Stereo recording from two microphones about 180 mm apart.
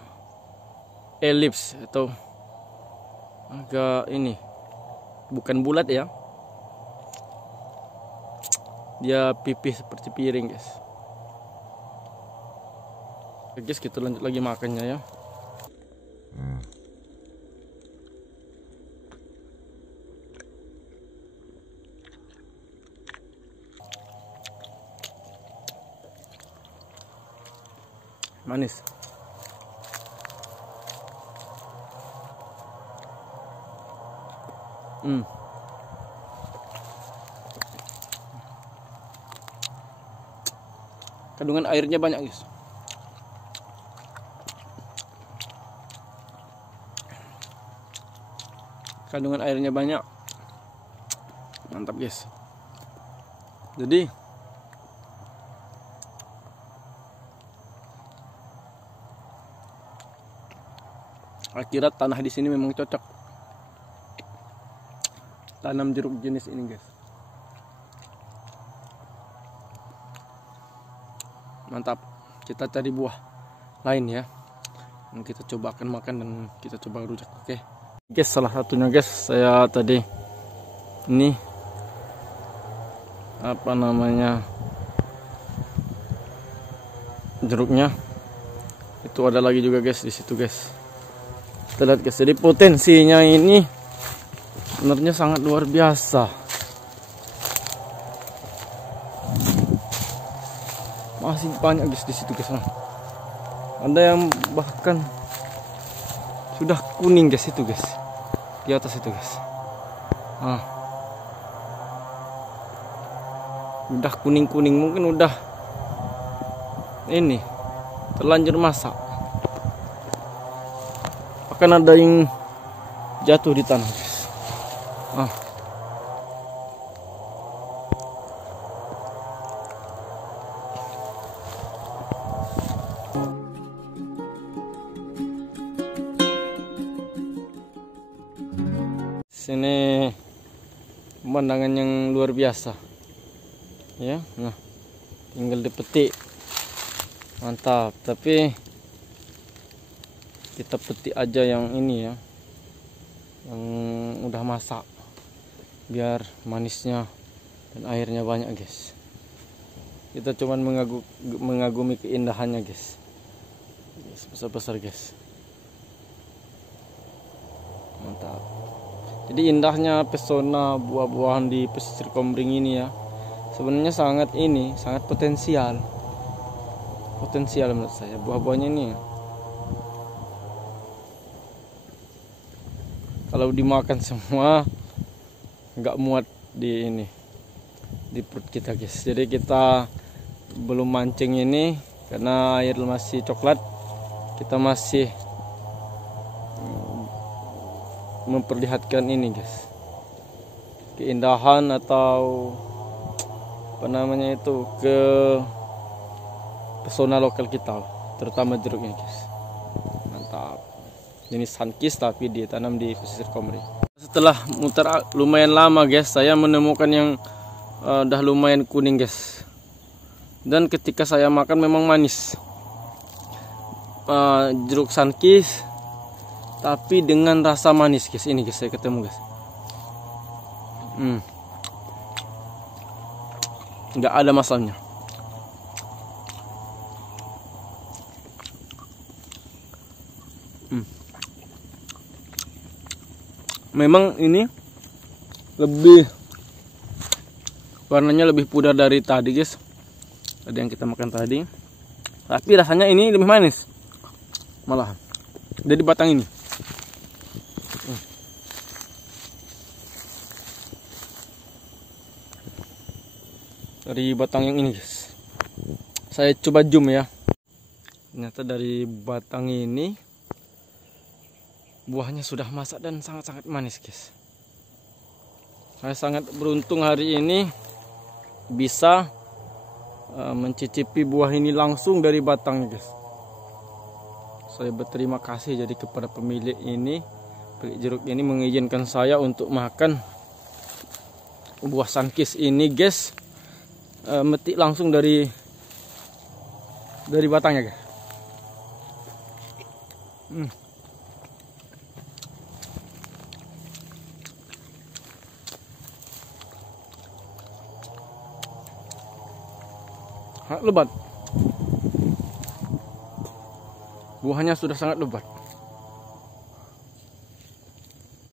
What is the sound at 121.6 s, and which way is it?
Speech, 15° right (ahead or behind).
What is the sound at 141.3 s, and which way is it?
Speech, centre (ahead or behind).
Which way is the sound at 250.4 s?
5° left (ahead or behind).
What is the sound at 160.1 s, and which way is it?
Speech, 10° left (ahead or behind).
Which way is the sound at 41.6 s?
Centre (ahead or behind).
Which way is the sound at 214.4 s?
5° left (ahead or behind).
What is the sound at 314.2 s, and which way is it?
Speech, 5° right (ahead or behind).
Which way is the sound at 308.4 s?
Centre (ahead or behind).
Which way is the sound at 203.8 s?
Centre (ahead or behind).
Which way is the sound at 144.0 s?
Centre (ahead or behind).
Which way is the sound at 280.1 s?
Centre (ahead or behind).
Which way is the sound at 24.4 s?
Centre (ahead or behind).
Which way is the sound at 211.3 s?
Centre (ahead or behind).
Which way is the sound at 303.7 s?
Centre (ahead or behind).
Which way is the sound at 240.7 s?
Centre (ahead or behind).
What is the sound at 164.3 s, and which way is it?
Speech, 5° left (ahead or behind).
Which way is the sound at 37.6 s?
10° right (ahead or behind).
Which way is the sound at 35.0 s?
10° right (ahead or behind).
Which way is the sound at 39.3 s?
5° left (ahead or behind).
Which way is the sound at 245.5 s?
25° left (ahead or behind).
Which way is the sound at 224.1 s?
Centre (ahead or behind).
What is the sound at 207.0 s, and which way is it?
Speech, centre (ahead or behind).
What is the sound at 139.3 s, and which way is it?
Speech, centre (ahead or behind).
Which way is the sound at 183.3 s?
5° left (ahead or behind).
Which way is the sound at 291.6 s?
5° right (ahead or behind).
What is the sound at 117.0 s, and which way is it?
Speech, 5° right (ahead or behind).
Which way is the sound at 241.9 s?
Centre (ahead or behind).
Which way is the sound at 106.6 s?
5° right (ahead or behind).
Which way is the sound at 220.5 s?
Centre (ahead or behind).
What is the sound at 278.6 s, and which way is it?
Speech, centre (ahead or behind).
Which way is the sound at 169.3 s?
5° left (ahead or behind).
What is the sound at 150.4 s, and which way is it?
Speech, centre (ahead or behind).